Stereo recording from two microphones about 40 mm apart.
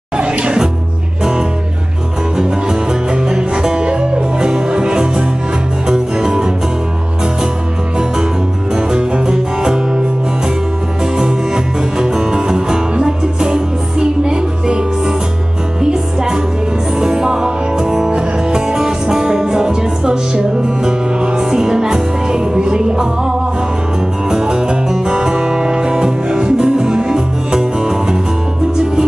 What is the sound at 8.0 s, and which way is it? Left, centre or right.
Music, centre.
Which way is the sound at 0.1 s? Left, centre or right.
Right.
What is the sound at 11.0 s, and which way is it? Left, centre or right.
Music, centre.